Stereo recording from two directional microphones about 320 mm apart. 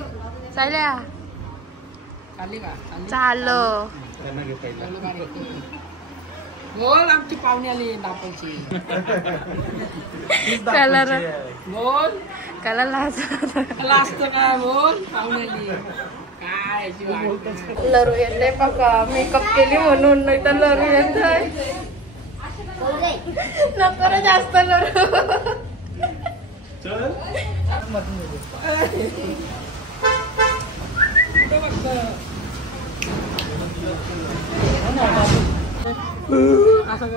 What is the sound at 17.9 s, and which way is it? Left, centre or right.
A woman's voice, centre.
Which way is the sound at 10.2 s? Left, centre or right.
Centre.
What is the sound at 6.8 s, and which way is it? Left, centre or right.
A woman's voice, right.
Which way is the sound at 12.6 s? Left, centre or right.
Centre.